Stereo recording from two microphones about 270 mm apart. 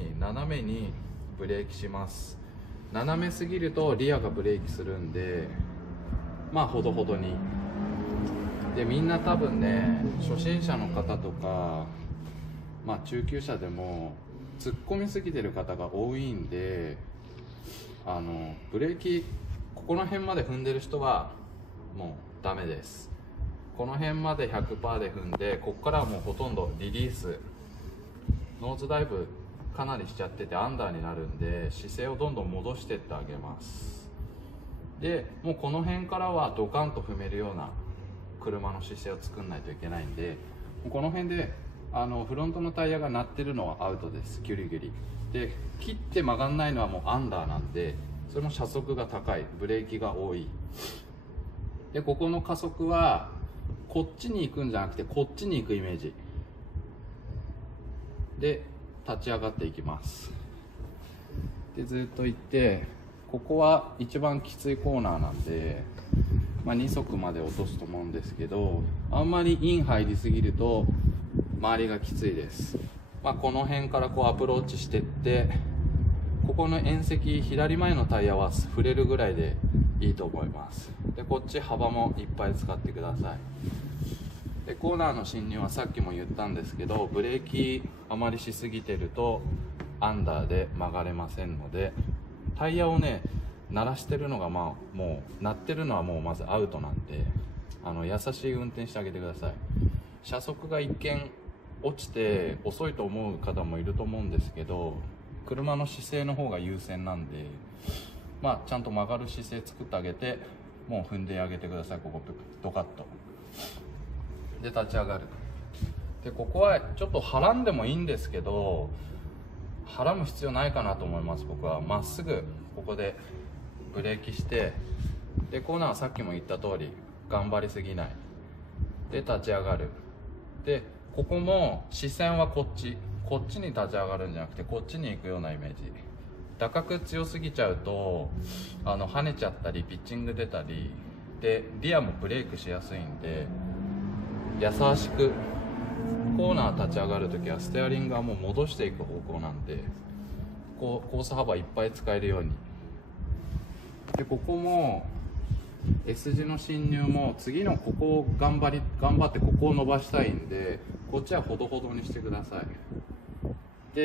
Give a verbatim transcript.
斜めにブレーキします。斜めすぎるとリアがブレーキするんで、まあほどほどに。でみんな多分ね、初心者の方とか、まあ中級者でも突っ込みすぎてる方が多いんで、あのブレーキここの辺まで踏んでる人はもうダメです。この辺まで ひゃくパーセント で踏んで、ここからはもうほとんどリリース、ノーズダイブかなりしちゃっててアンダーになるんで、姿勢をどんどん戻してってあげます。でもうこの辺からはドカンと踏めるような車の姿勢を作んないといけないんで、この辺であのフロントのタイヤが鳴ってるのはアウトです。ギュリギュリで切って曲がんないのはもうアンダーなんで、それも車速が高い、ブレーキが多い。でここの加速はこっちに行くんじゃなくてこっちに行くイメージで立ち上がっていきます。でずっと行って、ここは一番きついコーナーなんで、まあ、に速まで落とすと思うんですけど、あんまりイン入りすぎると周りがきついです。まあ、この辺からこうアプローチしてって、ここの縁石左前のタイヤは触れるぐらいでいいと思います。でこっち幅もいっぱい使ってください。でコーナーの進入はさっきも言ったんですけど、ブレーキあまりしすぎてるとアンダーで曲がれませんので、タイヤをね鳴らしてるのが、まあもう鳴ってるのはもうまずアウトなんで、あの優しい運転してあげてください。車速が一見落ちて遅いと思う方もいると思うんですけど、車の姿勢の方が優先なんで、まあちゃんと曲がる姿勢作ってあげて、もう踏んであげてください。ここドカッとで立ち上がる。でここはちょっとはらんでもいいんですけど、はらむ必要ないかなと思います。僕はまっすぐここでブレーキして、でコーナーはさっきも言った通り頑張りすぎないで立ち上がる。でここも視線はこっちこっちに立ち上がるんじゃなくてこっちに行くようなイメージ。打角強すぎちゃうとあの跳ねちゃったりピッチング出たりで、リアもブレークしやすいんで、優しくコーナー立ち上がるときはステアリングはもう戻していく方向なんで、こうコース幅いっぱい使えるように。でここも S 字の進入も次のここを頑張り頑張ってここを伸ばしたいんで、こっちはほどほどにしてください。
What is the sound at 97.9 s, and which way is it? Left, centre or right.
Speech, centre.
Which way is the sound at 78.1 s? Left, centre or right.
Left.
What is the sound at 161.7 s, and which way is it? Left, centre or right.
A man's voice, left.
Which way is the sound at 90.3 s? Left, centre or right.
Centre.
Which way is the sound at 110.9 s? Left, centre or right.
Centre.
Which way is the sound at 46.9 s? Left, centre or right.
Centre.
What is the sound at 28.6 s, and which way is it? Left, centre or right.
A man's voice, centre.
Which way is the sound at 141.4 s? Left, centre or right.
Centre.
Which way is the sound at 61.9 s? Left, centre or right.
Left.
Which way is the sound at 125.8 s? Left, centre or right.
Centre.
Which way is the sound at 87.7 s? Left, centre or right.
Left.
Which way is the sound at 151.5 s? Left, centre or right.
Centre.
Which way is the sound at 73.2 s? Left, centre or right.
Left.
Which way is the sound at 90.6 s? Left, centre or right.
Left.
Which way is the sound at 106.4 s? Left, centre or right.
Left.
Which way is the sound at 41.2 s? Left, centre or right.
Left.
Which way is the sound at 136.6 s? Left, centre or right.
Centre.